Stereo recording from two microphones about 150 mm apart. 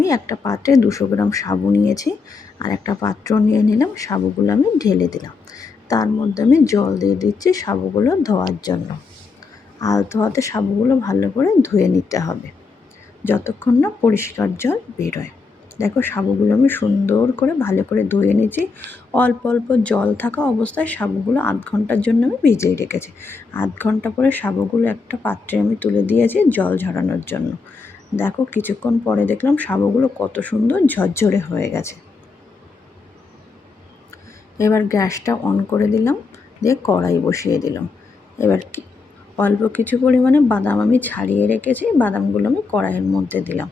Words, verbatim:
একটা পাত্রে দুশো গ্রাম সাবু নিয়েছি, আর একটা পাত্র নিয়ে নিলাম। সাবুগুলো আমি ঢেলে দিলাম। তার মধ্যে আমি জল দিয়ে দিচ্ছি সাবুগুলো ধোয়ার জন্য। আলতো হাতে সাবুগুলো ভালো করে ধুয়ে নিতে হবে যতক্ষণ না পরিষ্কার জল বেরোয়। দেখো সাবুগুলো আমি সুন্দর করে ভালো করে ধুয়ে নিয়েছি। অল্প অল্প জল থাকা অবস্থায় সাবুগুলো আধ ঘন্টার জন্য আমি ভিজিয়ে রেখেছি। আধ ঘন্টা পরে সাবুগুলো একটা পাত্রে আমি তুলে দিয়েছি জল ঝরানোর জন্য। দেখো কিছুক্ষণ পরে দেখলাম সাবুগুলো কত সুন্দর ঝরঝরে হয়ে গেছে। এবার গ্যাসটা অন করে দিলাম, দিয়ে কড়াই বসিয়ে দিলাম। এবার অল্প কিছু পরিমাণে বাদাম আমি ছাড়িয়ে রেখেছি, বাদামগুলো আমি কড়াইয়ের মধ্যে দিলাম।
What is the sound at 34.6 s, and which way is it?
Speech, 20° left (ahead or behind).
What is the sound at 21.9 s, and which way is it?
Speech, 10° left (ahead or behind).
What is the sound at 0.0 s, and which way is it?
Speech, 25° left (ahead or behind).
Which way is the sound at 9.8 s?
20° left (ahead or behind).